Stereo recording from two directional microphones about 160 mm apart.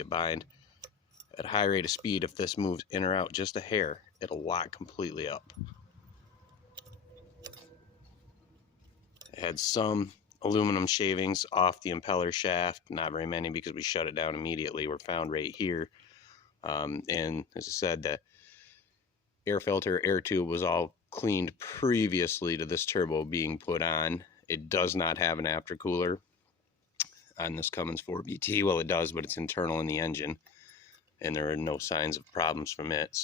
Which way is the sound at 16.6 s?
20° left (ahead or behind).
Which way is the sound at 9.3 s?
30° left (ahead or behind).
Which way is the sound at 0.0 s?
25° left (ahead or behind).